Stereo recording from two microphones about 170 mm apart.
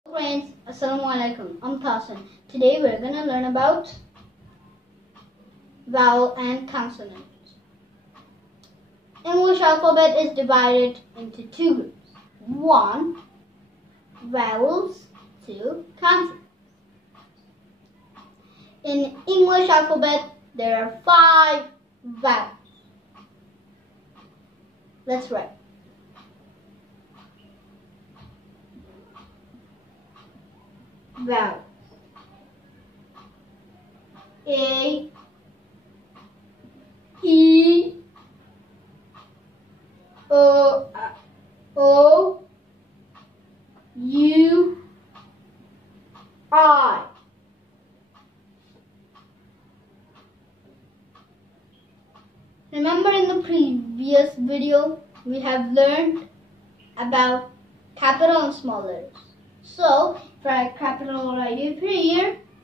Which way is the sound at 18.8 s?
20° right (ahead or behind).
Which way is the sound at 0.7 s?
30° right (ahead or behind).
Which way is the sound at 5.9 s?
25° right (ahead or behind).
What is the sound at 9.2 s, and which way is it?
A woman's voice, 25° right (ahead or behind).